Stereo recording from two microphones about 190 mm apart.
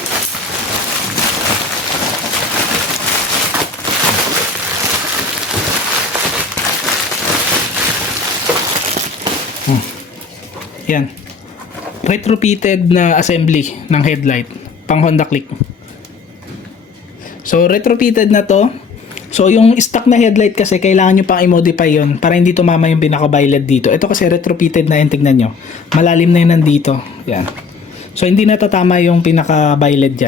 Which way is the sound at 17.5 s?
45° left (ahead or behind).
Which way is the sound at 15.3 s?
40° left (ahead or behind).